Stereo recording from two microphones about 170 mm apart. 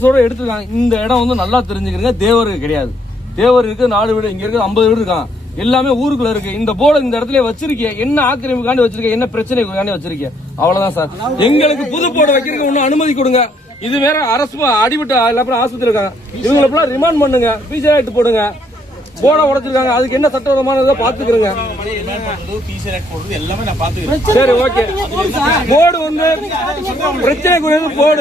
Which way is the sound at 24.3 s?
15° left (ahead or behind).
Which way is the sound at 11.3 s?
30° left (ahead or behind).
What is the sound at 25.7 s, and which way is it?
Speech, 20° left (ahead or behind).